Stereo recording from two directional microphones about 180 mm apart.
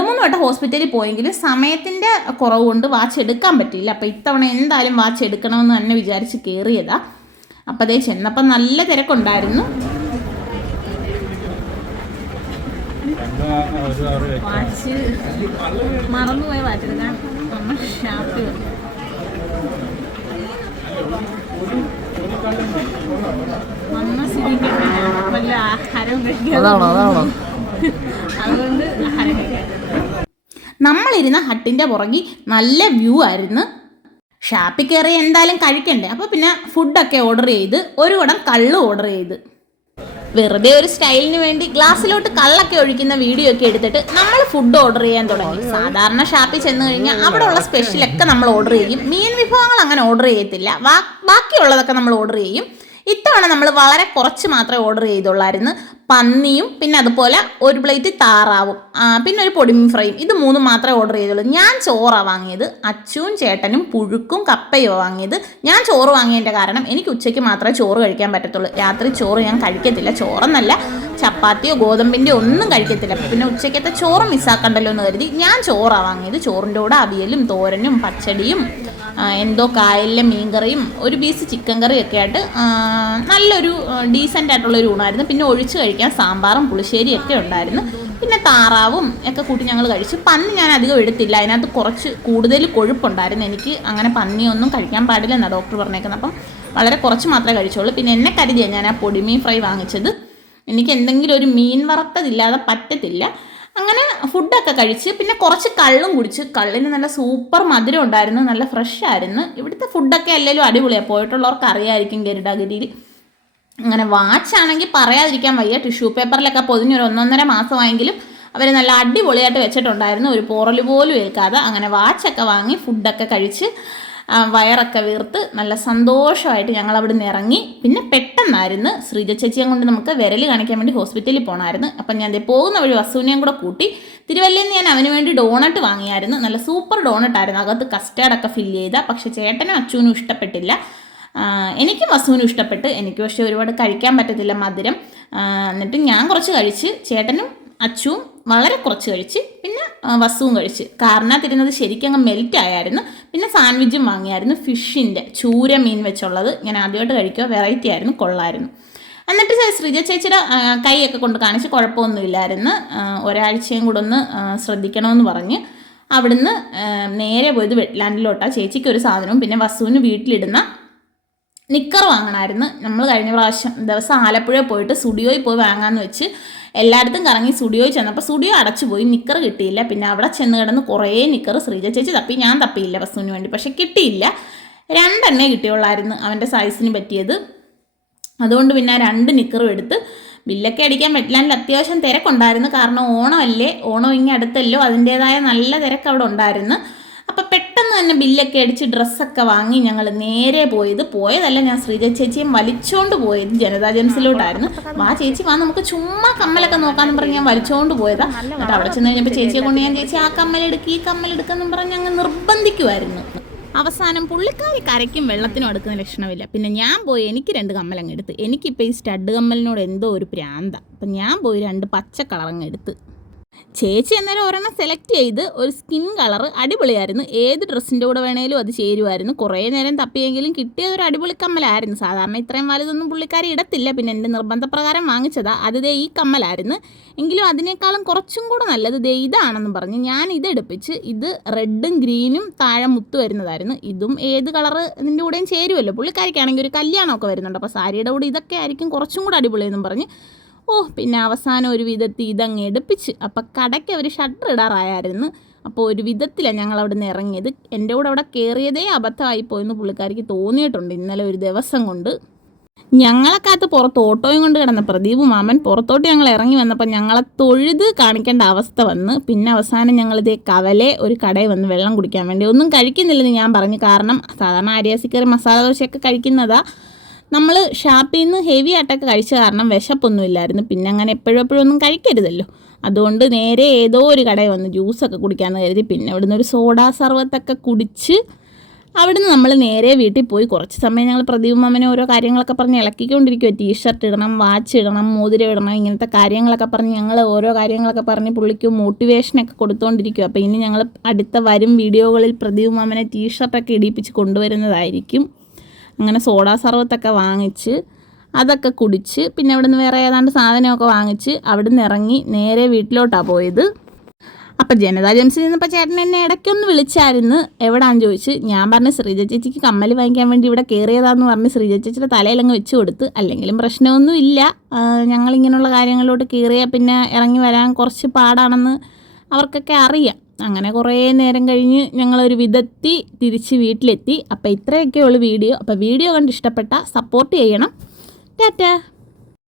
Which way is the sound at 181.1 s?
35° left (ahead or behind).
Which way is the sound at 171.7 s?
30° left (ahead or behind).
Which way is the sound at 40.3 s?
30° left (ahead or behind).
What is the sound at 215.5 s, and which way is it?
A woman's voice, 55° left (ahead or behind).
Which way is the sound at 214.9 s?
90° left.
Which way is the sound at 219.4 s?
60° left (ahead or behind).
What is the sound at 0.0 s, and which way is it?
A woman's voice, 10° left (ahead or behind).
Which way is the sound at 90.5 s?
20° left (ahead or behind).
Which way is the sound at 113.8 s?
20° left (ahead or behind).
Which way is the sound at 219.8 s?
40° left (ahead or behind).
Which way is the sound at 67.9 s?
20° left (ahead or behind).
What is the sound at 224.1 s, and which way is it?
A woman's voice, 25° left (ahead or behind).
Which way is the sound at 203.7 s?
35° left (ahead or behind).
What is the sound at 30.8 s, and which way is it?
A woman's voice, 15° left (ahead or behind).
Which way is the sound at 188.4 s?
30° left (ahead or behind).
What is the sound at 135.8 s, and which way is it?
A woman's voice, 30° left (ahead or behind).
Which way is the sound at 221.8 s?
35° left (ahead or behind).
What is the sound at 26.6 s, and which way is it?
Speech, 20° right (ahead or behind).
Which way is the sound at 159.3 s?
25° left (ahead or behind).